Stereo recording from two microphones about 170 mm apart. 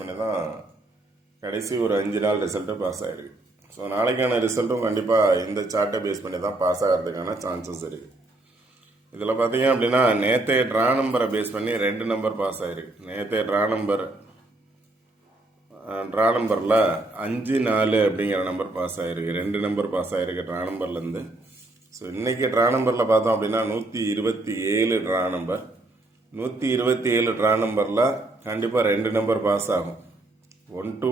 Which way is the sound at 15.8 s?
10° right (ahead or behind).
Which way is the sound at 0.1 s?
15° right (ahead or behind).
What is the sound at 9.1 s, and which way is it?
A man's voice, 10° right (ahead or behind).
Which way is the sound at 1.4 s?
15° right (ahead or behind).